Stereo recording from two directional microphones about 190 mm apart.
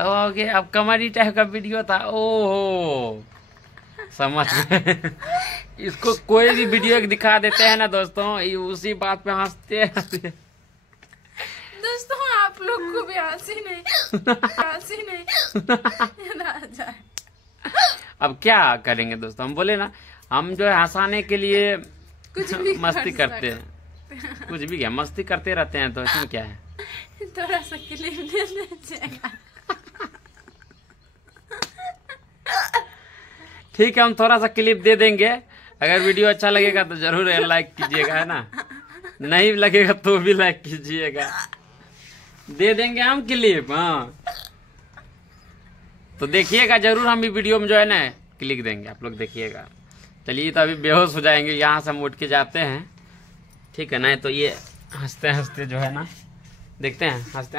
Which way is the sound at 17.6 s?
15° left (ahead or behind).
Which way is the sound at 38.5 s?
20° right (ahead or behind).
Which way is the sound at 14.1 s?
15° left (ahead or behind).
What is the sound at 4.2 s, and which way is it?
Speech, 5° left (ahead or behind).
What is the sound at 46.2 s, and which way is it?
A man's voice, 10° left (ahead or behind).